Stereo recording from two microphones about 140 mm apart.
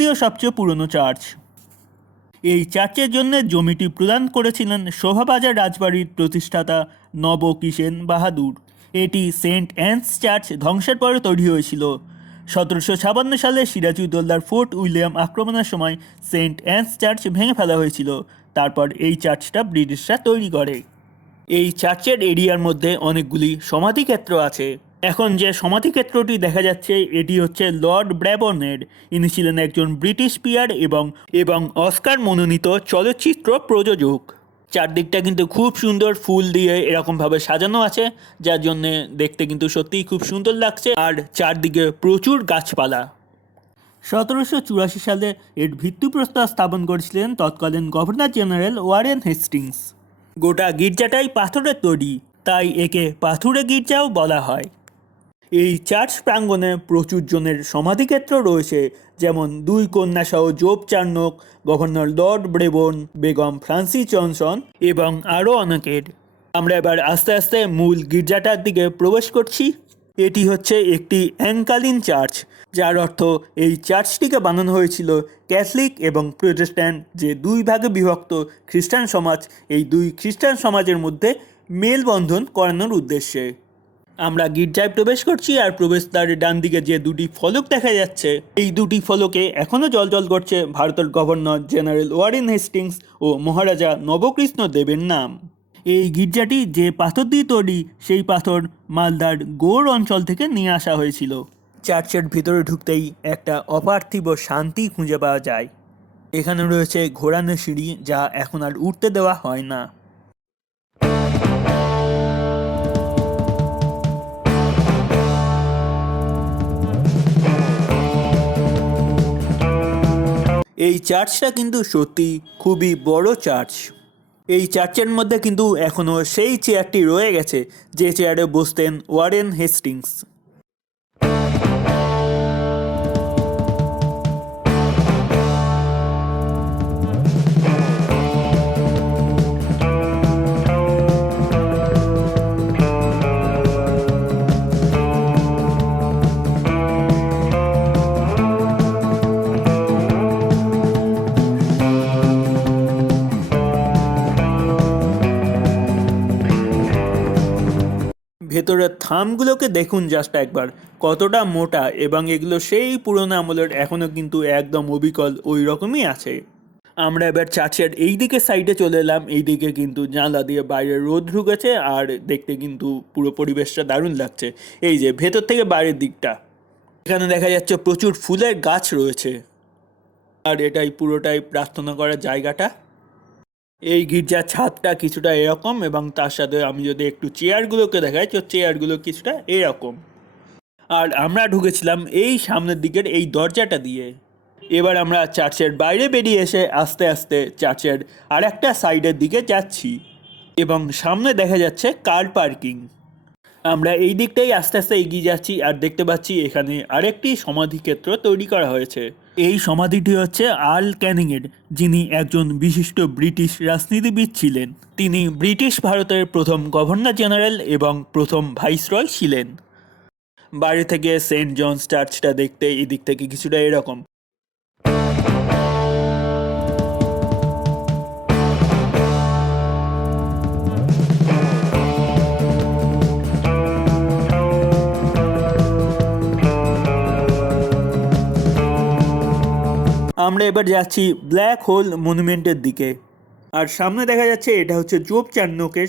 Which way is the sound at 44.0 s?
25° right (ahead or behind).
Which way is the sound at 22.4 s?
40° right (ahead or behind).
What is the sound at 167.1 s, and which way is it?
Speech, 60° right (ahead or behind).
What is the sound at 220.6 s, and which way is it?
Speech, 50° right (ahead or behind).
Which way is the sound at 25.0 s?
40° right (ahead or behind).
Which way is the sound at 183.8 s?
35° right (ahead or behind).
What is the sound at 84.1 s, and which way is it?
Speech, 40° right (ahead or behind).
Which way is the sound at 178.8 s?
25° right (ahead or behind).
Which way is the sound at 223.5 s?
30° right (ahead or behind).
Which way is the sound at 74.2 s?
25° right (ahead or behind).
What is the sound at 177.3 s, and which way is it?
Speech, 35° right (ahead or behind).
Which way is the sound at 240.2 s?
40° right (ahead or behind).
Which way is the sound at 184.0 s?
50° right (ahead or behind).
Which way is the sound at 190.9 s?
50° right (ahead or behind).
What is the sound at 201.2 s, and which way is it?
A man's voice, 35° right (ahead or behind).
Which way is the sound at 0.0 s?
25° right (ahead or behind).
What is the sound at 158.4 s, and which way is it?
Speech, 45° right (ahead or behind).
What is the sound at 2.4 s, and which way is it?
Speech, 35° right (ahead or behind).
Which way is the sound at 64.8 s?
55° right (ahead or behind).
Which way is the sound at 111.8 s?
Centre (ahead or behind).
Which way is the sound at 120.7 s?
50° right (ahead or behind).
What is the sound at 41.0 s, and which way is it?
Speech, 50° right (ahead or behind).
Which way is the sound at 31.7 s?
60° right (ahead or behind).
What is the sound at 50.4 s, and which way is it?
Speech, 55° right (ahead or behind).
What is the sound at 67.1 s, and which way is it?
Speech, 45° right (ahead or behind).